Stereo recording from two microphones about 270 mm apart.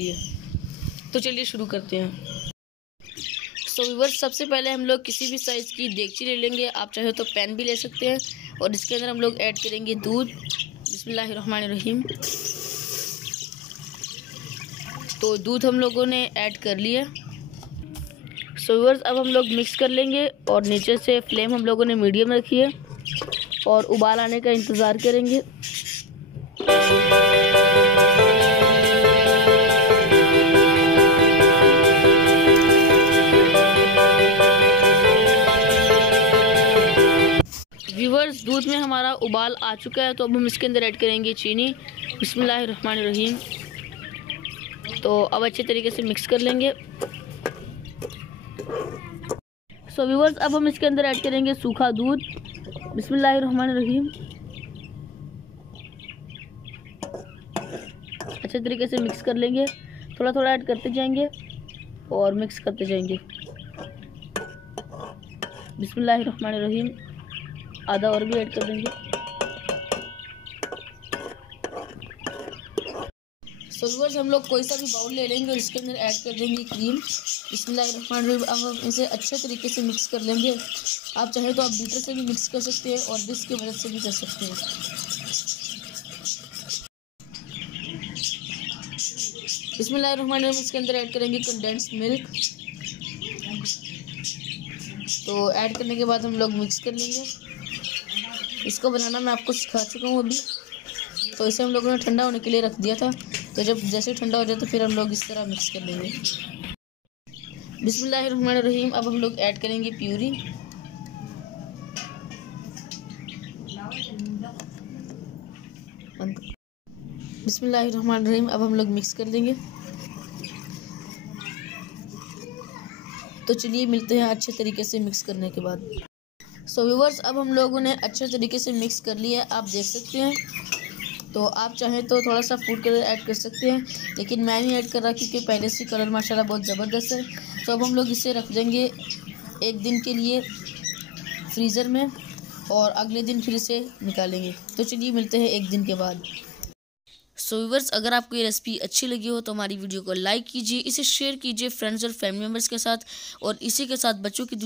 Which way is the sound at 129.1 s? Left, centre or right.
Left.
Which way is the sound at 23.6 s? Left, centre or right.
Left.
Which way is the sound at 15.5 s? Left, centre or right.
Centre.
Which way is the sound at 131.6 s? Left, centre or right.
Centre.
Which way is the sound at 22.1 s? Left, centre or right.
Centre.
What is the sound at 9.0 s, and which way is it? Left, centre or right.
Speech, centre.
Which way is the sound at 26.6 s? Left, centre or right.
Centre.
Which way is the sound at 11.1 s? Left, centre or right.
Centre.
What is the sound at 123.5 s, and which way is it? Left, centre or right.
A woman's voice, centre.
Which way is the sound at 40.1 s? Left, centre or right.
Centre.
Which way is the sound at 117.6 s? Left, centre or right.
Centre.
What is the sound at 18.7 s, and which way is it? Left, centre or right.
Speech, centre.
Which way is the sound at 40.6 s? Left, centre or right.
Centre.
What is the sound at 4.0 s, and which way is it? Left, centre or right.
Speech, centre.